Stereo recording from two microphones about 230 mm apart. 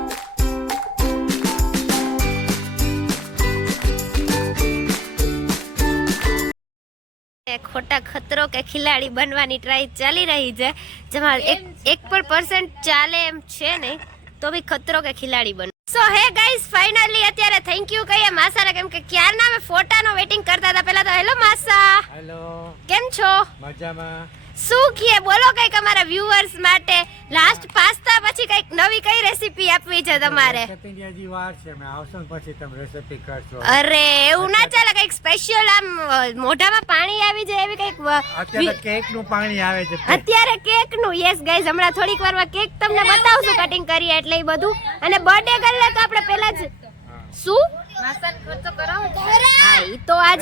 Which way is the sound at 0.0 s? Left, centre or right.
Centre.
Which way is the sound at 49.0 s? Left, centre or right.
Centre.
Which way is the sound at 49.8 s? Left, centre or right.
Centre.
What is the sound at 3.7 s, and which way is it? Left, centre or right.
Music, centre.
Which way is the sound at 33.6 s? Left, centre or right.
Centre.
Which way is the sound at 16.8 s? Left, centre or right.
Centre.